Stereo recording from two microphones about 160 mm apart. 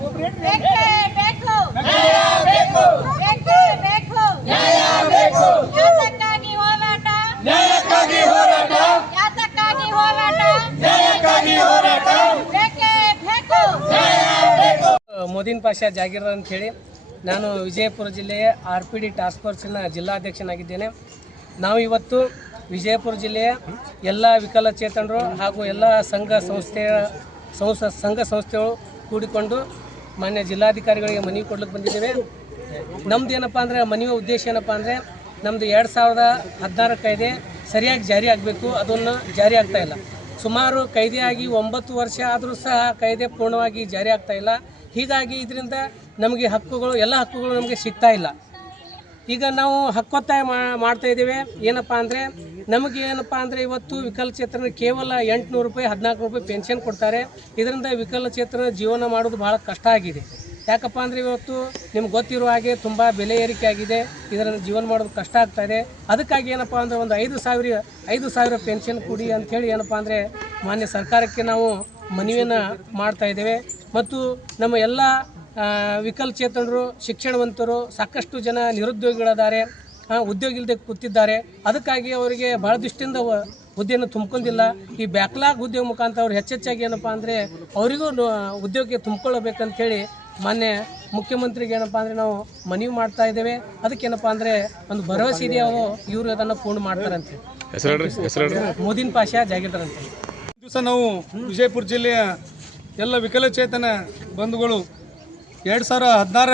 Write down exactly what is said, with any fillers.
ಬೇಕು ನ್ಯಾಯ ಬೇಕು ಬೇಕು ಬೇಕು ನ್ಯಾಯ ಬೇಕು ಯಾತಕ್ಕಾಗಿ ಹೋರಾಟ ನ್ಯಾಯಕ್ಕಾಗಿ ಹೋರಾಟ ಯಾತಕ್ಕಾಗಿ ಹೋರಾಟ ನ್ಯಾಯಕ್ಕಾಗಿ ಹೋರಾಟ ಬೇಕೇ ಬೇಕು ನ್ಯಾಯ ಬೇಕು. ಮೋದಿನ್ ಪಾಷಾ ಜಾಗೀರ್ ಅಂತ ಹೇಳಿ ನಾನು ವಿಜಯಪುರ ಜಿಲ್ಲೆಯ ಆರ್ ಪಿ ಡಿ ಟಾಸ್ಕ್ ಫೋರ್ಸ್ನ ಜಿಲ್ಲಾಧ್ಯಕ್ಷನಾಗಿದ್ದೇನೆ. ನಾವು ಇವತ್ತು ವಿಜಯಪುರ ಜಿಲ್ಲೆಯ ಎಲ್ಲ ವಿಕಲಚೇತನರು ಹಾಗೂ ಎಲ್ಲ ಸಂಘ ಸಂಸ್ಥೆಯ ಸಂಸ್ಥೆ ಸಂಘ ಸಂಸ್ಥೆಗಳು ಕೂಡಿಕೊಂಡು ಮಾನ್ಯ ಜಿಲ್ಲಾಧಿಕಾರಿಗಳಿಗೆ ಮನವಿ ಕೊಡ್ಲಿಕ್ಕೆ ಬಂದಿದ್ದೇವೆ. ನಮ್ದು ಏನಪ್ಪ ಅಂದರೆ ಮನವಿ ಉದ್ದೇಶ ಏನಪ್ಪ ಅಂದರೆ ನಮ್ಮದು ಎರಡು ಸಾವಿರದ ಹದಿನಾರು ಕಾಯ್ದೆ ಸರಿಯಾಗಿ ಜಾರಿ ಆಗಬೇಕು, ಅದನ್ನು ಜಾರಿ ಆಗ್ತಾಯಿಲ್ಲ. ಸುಮಾರು ಕಾಯ್ದೆಯಾಗಿ ಒಂಬತ್ತು ವರ್ಷ ಆದರೂ ಸಹ ಕಾಯ್ದೆ ಪೂರ್ಣವಾಗಿ ಜಾರಿ ಆಗ್ತಾಯಿಲ್ಲ. ಹೀಗಾಗಿ ಇದರಿಂದ ನಮಗೆ ಹಕ್ಕುಗಳು ಎಲ್ಲ ಹಕ್ಕುಗಳು ನಮಗೆ ಸಿಗ್ತಾ ಇಲ್ಲ. ಈಗ ನಾವು ಹಕ್ಕೊತ್ತಾಯ ಮಾಡ್ತಾ ಇದ್ದೇವೆ. ಏನಪ್ಪ ಅಂದರೆ ನಮಗೆ ಏನಪ್ಪ ಅಂದರೆ ಇವತ್ತು ವಿಕಲಚೇತನ ಕೇವಲ ಎಂಟುನೂರು ರೂಪಾಯಿ ಹದಿನಾಲ್ಕು ರೂಪಾಯಿ ಪೆನ್ಷನ್ ಕೊಡ್ತಾರೆ. ಇದರಿಂದ ವಿಕಲಚೇತನ ಜೀವನ ಮಾಡೋದು ಭಾಳ ಕಷ್ಟ ಆಗಿದೆ. ಯಾಕಪ್ಪ ಅಂದರೆ ಇವತ್ತು ನಿಮ್ಗೆ ಗೊತ್ತಿರುವ ಹಾಗೆ ತುಂಬ ಬೆಲೆ ಏರಿಕೆ ಆಗಿದೆ. ಇದರಿಂದ ಜೀವನ ಮಾಡೋದು ಕಷ್ಟ ಆಗ್ತಾಯಿದೆ. ಅದಕ್ಕಾಗಿ ಏನಪ್ಪ ಅಂದರೆ ಒಂದು ಐದು ಸಾವಿರ ಐದು ಸಾವಿರ ಪೆನ್ಷನ್ ಕೊಡಿ ಅಂಥೇಳಿ ಏನಪ್ಪ ಅಂದರೆ ಮಾನ್ಯ ಸರ್ಕಾರಕ್ಕೆ ನಾವು ಮನವಿಯನ್ನು ಮಾಡ್ತಾಯಿದ್ದೇವೆ. ಮತ್ತು ನಮ್ಮ ಎಲ್ಲ ವಿಕಲಚೇತನರು ಶಿಕ್ಷಣವಂತರು ಸಾಕಷ್ಟು ಜನ ನಿರುದ್ಯೋಗಿಗಳಿದ್ದಾರೆ, ಉದ್ಯೋಗ ಇಲ್ಲದೆ ಕೂತಿದ್ದಾರೆ. ಅದಕ್ಕಾಗಿ ಅವರಿಗೆ ಭಾಳ ದೃಷ್ಟಿಯಿಂದ ಹುದ್ದೆಯನ್ನು ತುಂಬ್ಕೊಂಡಿಲ್ಲ. ಈ ಬ್ಯಾಕ್ಲಾಗ್ ಹುದ್ದೆ ಮುಖಾಂತರ ಅವ್ರು ಹೆಚ್ಚೆಚ್ಚಾಗಿ ಏನಪ್ಪ ಅಂದರೆ ಅವರಿಗೂ ಉದ್ಯೋಗಕ್ಕೆ ತುಂಬಿಕೊಳ್ಳಬೇಕಂತೇಳಿ ಮಾನ್ಯ ಮುಖ್ಯಮಂತ್ರಿಗೆ ಏನಪ್ಪ ಅಂದರೆ ನಾವು ಮನವಿ ಮಾಡ್ತಾ ಇದ್ದೇವೆ. ಅದಕ್ಕೇನಪ್ಪ ಅಂದರೆ ಒಂದು ಭರವಸೆ ಇದೆ, ಅವರು ಇವರು ಅದನ್ನು ಪೂರ್ಣ ಮಾಡ್ತಾರಂತೆ. ಮೋದಿನ್ ಪಾಷಾ ಜಾಗೀರ್ದಾರ್ ಅಂತ ದಿವಸ ನಾವು ವಿಜಯಪುರ ಜಿಲ್ಲೆಯ ಎಲ್ಲ ವಿಕಲಚೇತನ ಬಂಧುಗಳು ಎರಡು ಸಾವಿರ ಹದಿನಾರ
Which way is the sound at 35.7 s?
35° left (ahead or behind).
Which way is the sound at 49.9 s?
Centre (ahead or behind).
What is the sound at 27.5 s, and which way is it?
Speech, 30° left (ahead or behind).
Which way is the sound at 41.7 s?
35° left (ahead or behind).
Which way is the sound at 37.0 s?
Centre (ahead or behind).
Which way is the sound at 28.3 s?
Centre (ahead or behind).